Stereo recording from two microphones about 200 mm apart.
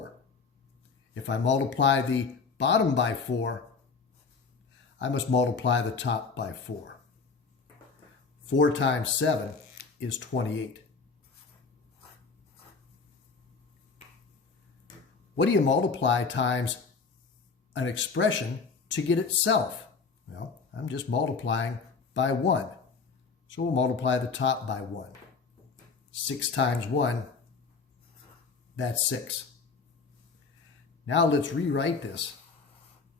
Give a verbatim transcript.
If I multiply the bottom by four, I must multiply the top by four. four times seven is twenty-eight. What do you multiply times an expression to get itself? Well, I'm just multiplying by one. So we'll multiply the top by one. six times one, that's six. Now let's rewrite this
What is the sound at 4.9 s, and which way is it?
Speech, 65° left (ahead or behind).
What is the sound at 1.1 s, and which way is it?
Speech, 65° left (ahead or behind).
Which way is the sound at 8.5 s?
65° left (ahead or behind).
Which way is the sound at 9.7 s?
70° left (ahead or behind).